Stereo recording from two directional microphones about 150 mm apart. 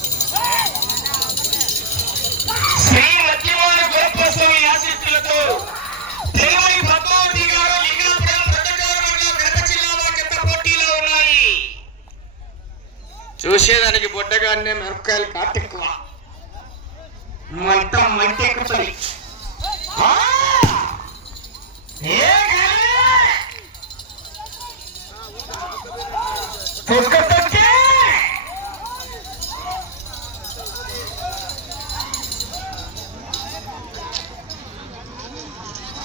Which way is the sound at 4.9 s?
50° right (ahead or behind).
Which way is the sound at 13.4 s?
45° left (ahead or behind).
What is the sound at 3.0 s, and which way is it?
Music, 65° right (ahead or behind).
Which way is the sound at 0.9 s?
40° left (ahead or behind).